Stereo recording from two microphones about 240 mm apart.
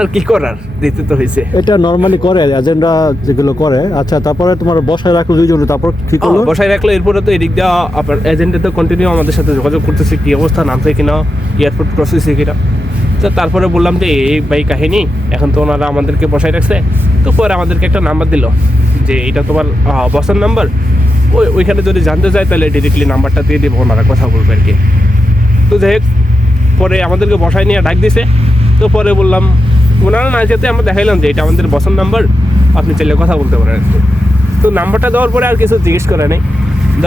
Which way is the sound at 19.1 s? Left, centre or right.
Centre.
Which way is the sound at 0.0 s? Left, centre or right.
Centre.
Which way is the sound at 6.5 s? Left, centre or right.
Centre.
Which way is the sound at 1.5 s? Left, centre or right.
Centre.